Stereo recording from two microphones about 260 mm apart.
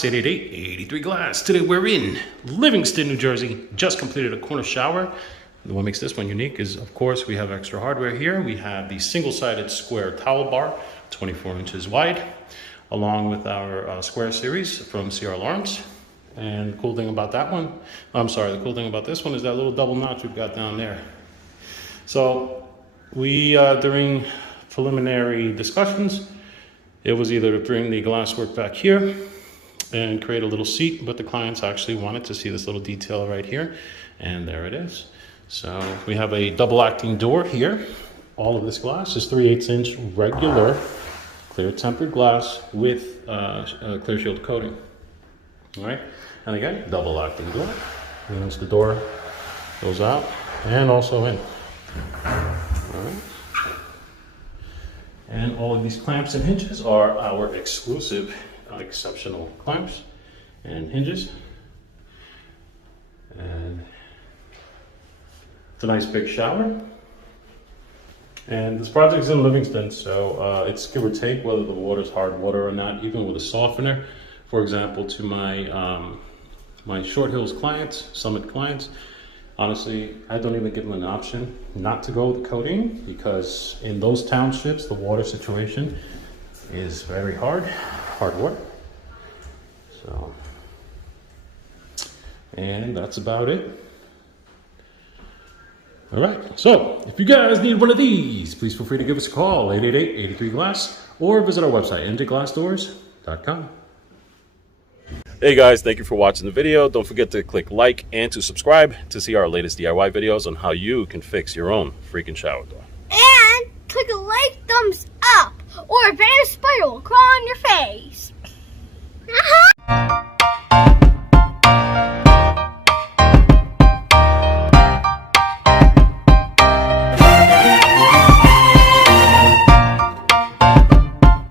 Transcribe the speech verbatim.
eight eight eight, eighty-three glass. Today we're in Livingston, New Jersey. Just completed a corner shower. What makes this one unique is, of course, we have extra hardware here. We have the single-sided square towel bar, twenty-four inches wide, along with our uh, square series from C R Lawrence. And the cool thing about that one, I'm sorry, the cool thing about this one is that little double notch we've got down there. So we, uh, during preliminary discussions, it was either to bring the glasswork back here and create a little seat, but the clients actually wanted to see this little detail right here, and there it is. So we have a double acting door here. All of this glass is three eighths inch regular clear tempered glass with uh, a clear shield coating. All right, and again, double acting door. Means the door goes out and also in. All right. And all of these clamps and hinges are our exclusive uh, exceptional clamps and hinges. And it's a nice big shower. And this project's in Livingston, so uh, it's give or take whether the water's hard water or not, even with a softener. For example, to my um, my Short Hills clients, Summit clients, honestly, I don't even give them an option not to go with the coating, because in those townships, the water situation is very hard, hard water. So, and that's about it. All right, so if you guys need one of these, please feel free to give us a call, eight eight eight, eighty-three glass, or visit our website, n j glass doors dot com. Hey guys, thank you for watching the video. Don't forget to click like and to subscribe to see our latest D I Y videos on how you can fix your own freaking shower door. And click a like, thumbs up, or a banana spiral will crawl on your face.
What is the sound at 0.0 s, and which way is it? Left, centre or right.
A man's voice, centre.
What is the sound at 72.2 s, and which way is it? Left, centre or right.
Speech, centre.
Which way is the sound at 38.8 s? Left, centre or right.
Right.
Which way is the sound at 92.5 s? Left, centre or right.
Centre.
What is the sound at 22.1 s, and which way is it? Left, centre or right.
A man's voice, centre.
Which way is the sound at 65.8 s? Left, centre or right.
Centre.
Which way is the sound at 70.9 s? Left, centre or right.
Centre.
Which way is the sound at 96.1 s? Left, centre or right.
Right.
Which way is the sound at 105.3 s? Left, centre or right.
Centre.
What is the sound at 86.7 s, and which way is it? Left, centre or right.
Speech, centre.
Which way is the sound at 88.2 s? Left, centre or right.
Centre.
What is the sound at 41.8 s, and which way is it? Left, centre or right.
Speech, centre.